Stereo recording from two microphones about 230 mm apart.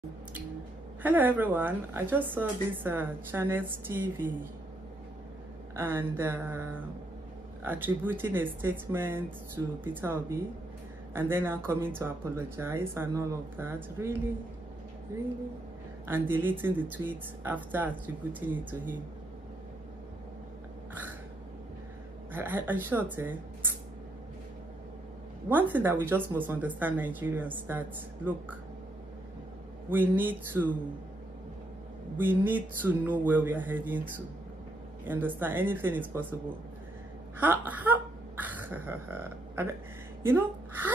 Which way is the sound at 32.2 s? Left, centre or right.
Centre.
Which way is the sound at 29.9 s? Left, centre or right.
Centre.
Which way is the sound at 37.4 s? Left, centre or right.
Centre.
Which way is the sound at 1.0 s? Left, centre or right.
Centre.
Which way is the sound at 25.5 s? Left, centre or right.
Centre.